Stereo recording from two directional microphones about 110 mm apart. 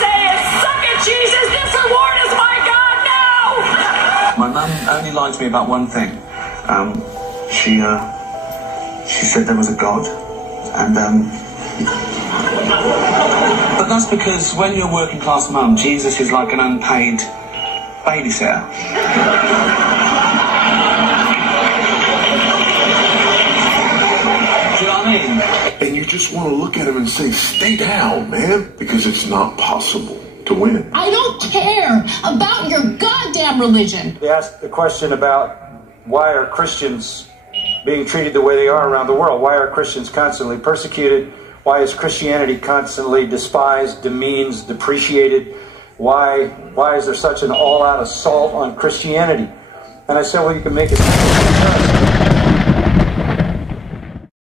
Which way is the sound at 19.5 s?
40° right (ahead or behind).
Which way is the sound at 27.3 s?
35° right (ahead or behind).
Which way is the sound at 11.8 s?
35° right (ahead or behind).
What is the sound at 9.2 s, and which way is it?
A man's voice, 30° right (ahead or behind).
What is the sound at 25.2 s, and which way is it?
Music, 30° right (ahead or behind).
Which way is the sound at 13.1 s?
35° right (ahead or behind).